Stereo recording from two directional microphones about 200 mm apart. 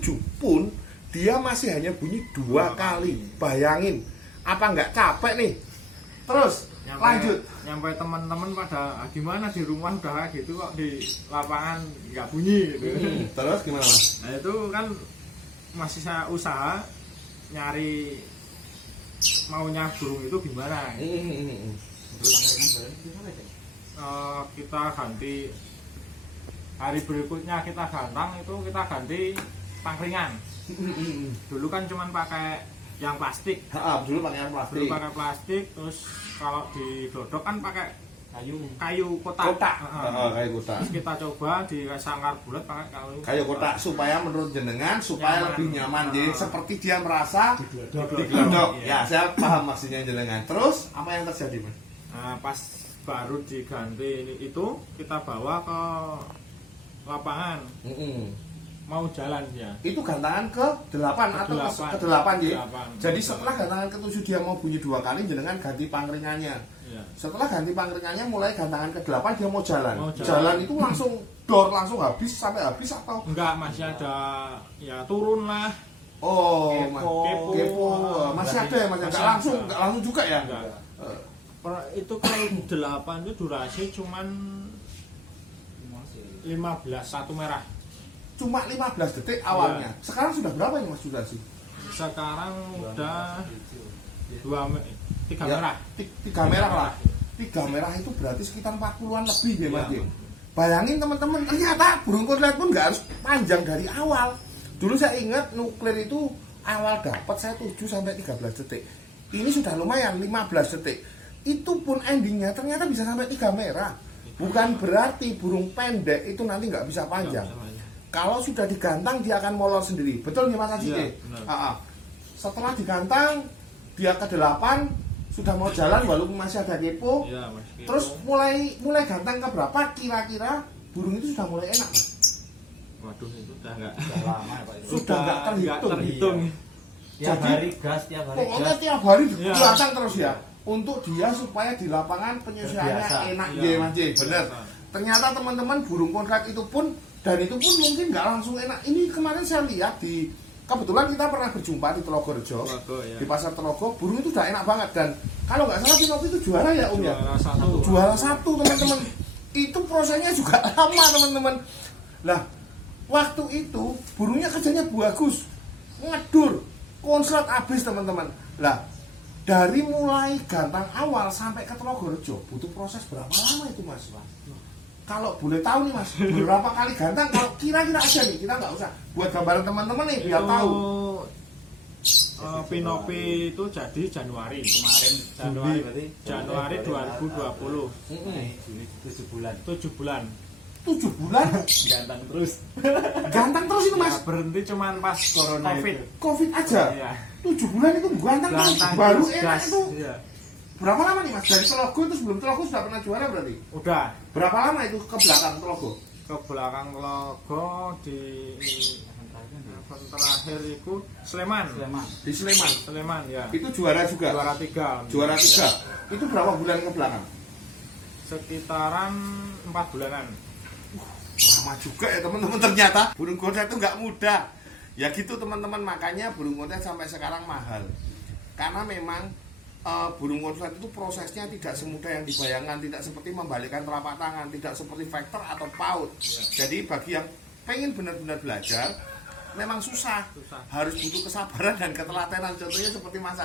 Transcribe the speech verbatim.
pun dia masih hanya bunyi dua kali. Bayangin, apa nggak capek nih? Terus nyampe, lanjut. Nyampe teman-teman pada gimana di rumah udah kayak gitu kok di lapangan nggak bunyi gitu. Hmm, terus gimana Mas? Nah itu kan masih saya usaha nyari maunya burung itu gimana? Hmm. Terus uh, kita ganti hari berikutnya kita gantang itu kita ganti pangkringan. Dulu kan cuman pakai yang plastik. Ha, dulu pakai yang plastik. Dulu pakai plastik, terus kalau di dodok kan pakai kayu kayu kotak. Kotak. Heeh, kayu kotak. Terus kita coba di sangkar bulat pakai kayu. Kayu kotak supaya menurut jenengan supaya nyaman. Lebih nyaman. Jadi uh, seperti dia merasa diglodok. Ya, saya paham maksudnya jenengan. Terus apa yang terjadi, Mas? Nah, pas baru diganti ini itu kita bawa ke lapangan. Mm -mm. Mau jalan dia. Itu gantangan ke delapan atau ke delapan ya. Jadi setelah gantangan ke tujuh dia mau bunyi dua kali, jenengan ganti pangkringannya. Ya. Setelah ganti pangkringannya mulai gantangan ke delapan dia mau jalan. Mau jalan. Jalan itu langsung dor langsung habis sampai habis atau enggak, masih ada ya turun lah. Oh, kepo, kepo. kepo. Masih ada ya, masih enggak langsung, enggak langsung juga ya. Uh. Itu kalau delapan itu durasi cuman lima belas, satu merah. Cuma lima belas detik awalnya. Ya. Sekarang sudah berapa ini Mas durasi? Sekarang udah dua tiga ya, merah. Tiga merah lah. Tiga merah itu berarti sekitar empat puluhan lebih ya Mas. Ya. Bayangin teman-teman, ternyata burung kudlet pun nggak harus panjang dari awal. Dulu saya ingat nuklir itu awal dapat saya tujuh sampai tiga belas detik. Ini sudah lumayan lima belas detik. Itu pun endingnya ternyata bisa sampai tiga merah. Bukan berarti burung pendek itu nanti nggak bisa panjang. Kalau sudah digantang dia akan molor sendiri. Betul nih Mas Haji? Ya, ah, ah. Setelah digantang dia ke delapan sudah mau jalan walaupun masih ada kepo. Ya, masih kepo. Terus mulai mulai gantang ke berapa kira-kira burung itu sudah mulai enak Mas? Waduh itu udah enggak lama Pak. Sudah enggak terhitung. terhitung. Iya. Tiap Jadi, hari gas, tiap hari pokoknya gas. tiap hari digantang ya. terus ya. Untuk dia supaya di lapangan penyusuannya enak ya, Mas J. Bener. Ternyata teman-teman burung kontrak itu pun dan itu pun mungkin nggak langsung enak. Ini kemarin saya lihat di kebetulan kita pernah berjumpa di Telogorejo, ya. Di pasar Telogo, burung itu udah enak banget dan kalau nggak salah Pinopi itu juara ya Om ya. Juara satu. Juara satu teman-teman. Itu prosesnya juga lama teman-teman. Lah waktu itu burungnya kerjanya bagus, ngedur, konslet habis teman-teman. Lah dari mulai gantang awal sampai ke Telogorejo butuh proses berapa lama itu Mas? Kalau boleh tahu nih Mas, berapa kali gantang? Kalau kira-kira aja nih, kita nggak usah buat gambaran teman-teman nih biar tahu. Uh, Pinopi itu jadi Januari kemarin, Januari berarti Januari dua ribu dua puluh. tujuh bulan. tujuh bulan. tujuh bulan gantang terus. Gantang terus itu Mas. Ya, berhenti cuman pas corona Covid. Itu. Covid aja. Iya. tujuh bulan itu gantang terus. Baru enak itu. Iya. Berapa lama nih Mas? Dari Telogo itu sebelum Telogo sudah pernah juara berarti? Udah. Berapa lama itu ke belakang Telogo? Ke belakang Telogo di event terakhir itu Sleman. Sleman. Di Sleman. Sleman ya. Itu juara juga. Juara tiga. Juara tiga. Itu berapa bulan ke belakang? Sekitaran empat bulanan. Uh, lama juga ya teman-teman ternyata. Burung kudlet itu nggak mudah. Ya gitu teman-teman, makanya burung kudlet sampai sekarang mahal. Karena memang Uh, burung konslet itu prosesnya tidak semudah yang dibayangkan, tidak seperti membalikkan telapak tangan, tidak seperti vector atau paut. Ya. Jadi bagi yang pengen benar-benar belajar, memang susah. susah, harus butuh kesabaran dan ketelatenan. Contohnya seperti Mas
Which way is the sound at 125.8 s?
15° left (ahead or behind).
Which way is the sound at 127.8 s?
15° left (ahead or behind).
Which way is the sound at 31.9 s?
5° right (ahead or behind).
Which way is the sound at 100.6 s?
15° left (ahead or behind).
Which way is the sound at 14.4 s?
10° right (ahead or behind).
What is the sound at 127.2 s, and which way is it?
Speech, 5° right (ahead or behind).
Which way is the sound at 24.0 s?
5° right (ahead or behind).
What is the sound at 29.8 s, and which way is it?
A man's voice, centre (ahead or behind).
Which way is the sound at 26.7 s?
5° right (ahead or behind).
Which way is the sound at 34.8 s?
5° right (ahead or behind).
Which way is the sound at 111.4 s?
15° left (ahead or behind).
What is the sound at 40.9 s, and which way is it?
Speech, 10° right (ahead or behind).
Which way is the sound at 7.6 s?
10° right (ahead or behind).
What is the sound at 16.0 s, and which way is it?
Speech, 5° right (ahead or behind).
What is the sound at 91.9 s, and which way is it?
Speech, 5° right (ahead or behind).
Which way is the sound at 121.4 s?
15° left (ahead or behind).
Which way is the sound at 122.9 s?
15° left (ahead or behind).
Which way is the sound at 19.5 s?
10° right (ahead or behind).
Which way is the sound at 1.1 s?
10° left (ahead or behind).